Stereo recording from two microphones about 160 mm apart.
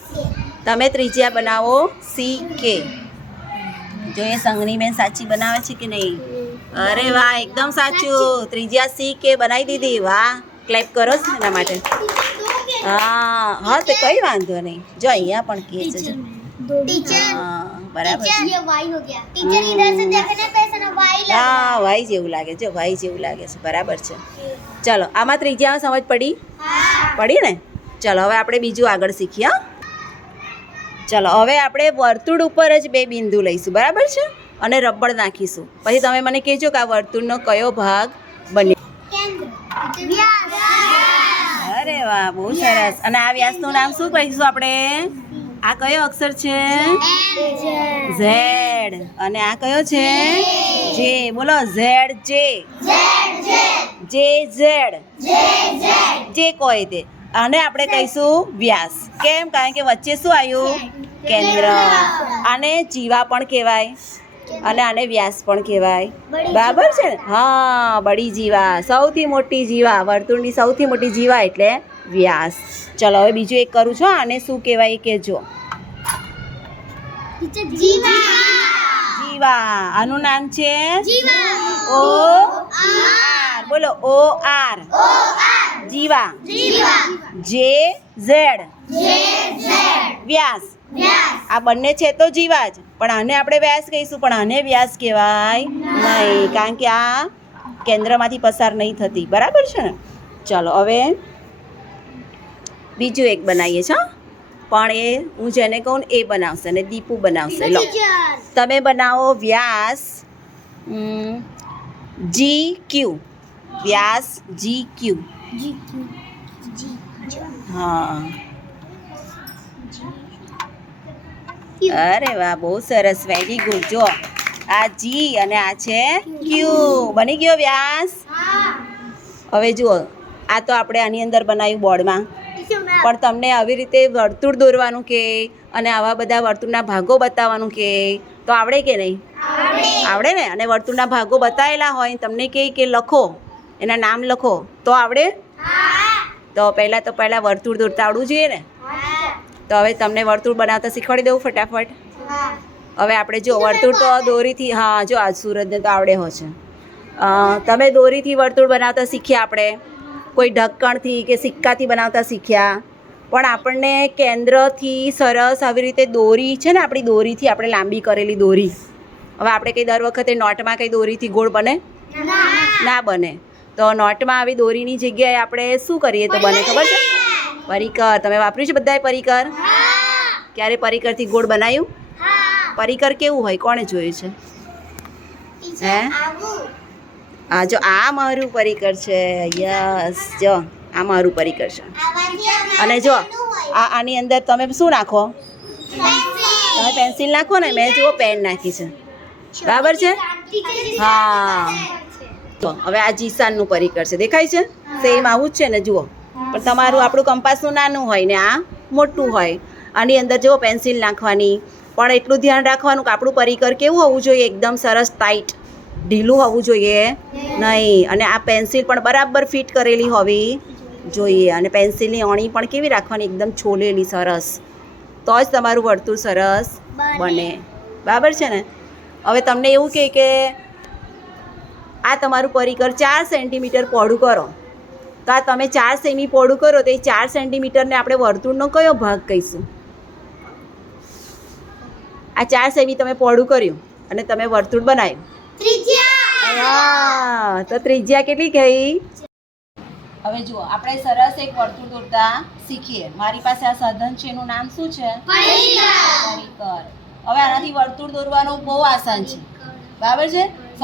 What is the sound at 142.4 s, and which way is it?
Speech, centre (ahead or behind).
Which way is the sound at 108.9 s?
15° right (ahead or behind).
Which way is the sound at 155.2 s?
25° right (ahead or behind).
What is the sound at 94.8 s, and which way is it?
A woman's voice, centre (ahead or behind).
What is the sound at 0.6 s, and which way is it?
A woman's voice, centre (ahead or behind).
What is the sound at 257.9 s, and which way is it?
A woman's voice, 35° left (ahead or behind).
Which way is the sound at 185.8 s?
Centre (ahead or behind).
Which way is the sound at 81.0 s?
90° right.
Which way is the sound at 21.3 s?
5° left (ahead or behind).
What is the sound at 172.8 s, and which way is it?
Speech, 5° right (ahead or behind).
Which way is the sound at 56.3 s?
10° left (ahead or behind).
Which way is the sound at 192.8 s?
Centre (ahead or behind).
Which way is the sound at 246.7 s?
20° left (ahead or behind).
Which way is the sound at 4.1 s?
5° left (ahead or behind).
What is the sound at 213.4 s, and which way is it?
A woman's voice, 10° left (ahead or behind).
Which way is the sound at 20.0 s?
40° right (ahead or behind).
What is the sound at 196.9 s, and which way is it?
A woman's voice, centre (ahead or behind).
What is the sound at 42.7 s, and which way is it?
A woman's voice, 10° left (ahead or behind).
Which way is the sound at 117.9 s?
Centre (ahead or behind).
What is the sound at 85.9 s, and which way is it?
A woman's voice, 10° left (ahead or behind).